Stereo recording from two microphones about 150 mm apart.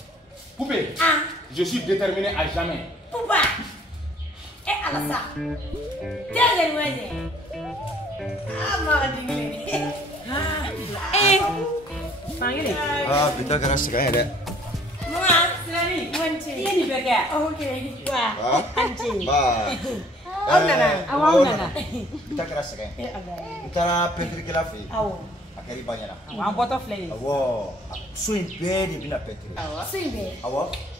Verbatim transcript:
Poupée, ah. Je suis déterminé à jamais. Poupa, et à la salle. Tiens, le voisin. Ah, mardi. Eh, Mangele. Ah, putain, quand c'est rien là. Moi, c'est la vie. Moi, tu es ni bega. Ok. Quoi? Anti. Bah. Ah, nana. Ah, nana. Putain, quand c'est rien. Putain, Pedro qui l'a fait. Ah, ouais. Akari banyana. Wa butterfly. Awo. So in bed, you been a Pedro. Awo. So in bed. Awo.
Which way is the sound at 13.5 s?
50° left (ahead or behind).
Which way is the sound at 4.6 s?
10° left (ahead or behind).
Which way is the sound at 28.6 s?
25° left (ahead or behind).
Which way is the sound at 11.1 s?
45° left (ahead or behind).